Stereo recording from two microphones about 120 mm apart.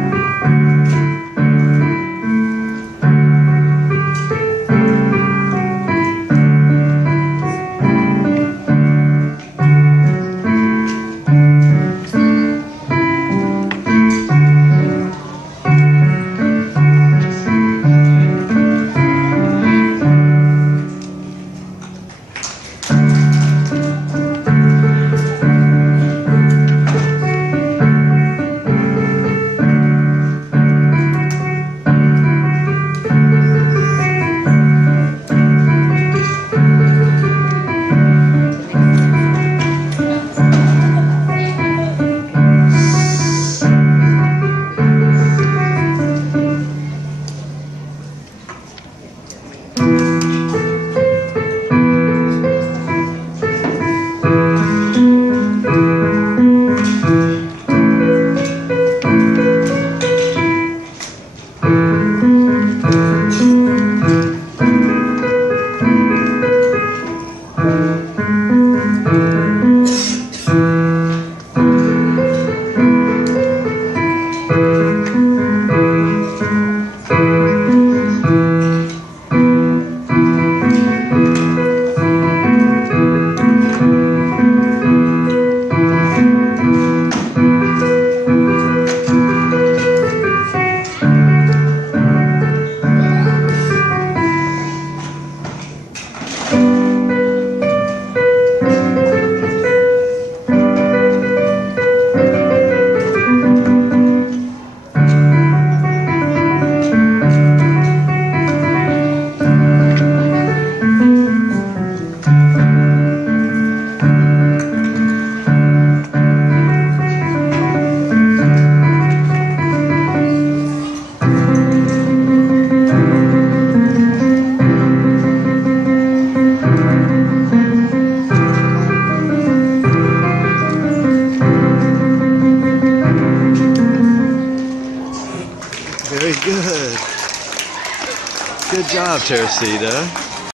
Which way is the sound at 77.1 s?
10° right (ahead or behind).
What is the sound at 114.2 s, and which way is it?
Music, 5° left (ahead or behind).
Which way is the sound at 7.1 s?
5° right (ahead or behind).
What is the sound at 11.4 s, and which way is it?
Music, 5° right (ahead or behind).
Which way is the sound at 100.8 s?
5° right (ahead or behind).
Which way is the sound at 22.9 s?
Centre (ahead or behind).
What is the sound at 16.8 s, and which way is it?
Music, centre (ahead or behind).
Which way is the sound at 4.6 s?
5° right (ahead or behind).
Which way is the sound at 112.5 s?
Centre (ahead or behind).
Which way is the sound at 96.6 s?
15° right (ahead or behind).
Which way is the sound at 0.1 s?
Centre (ahead or behind).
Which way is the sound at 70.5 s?
5° right (ahead or behind).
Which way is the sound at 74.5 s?
5° right (ahead or behind).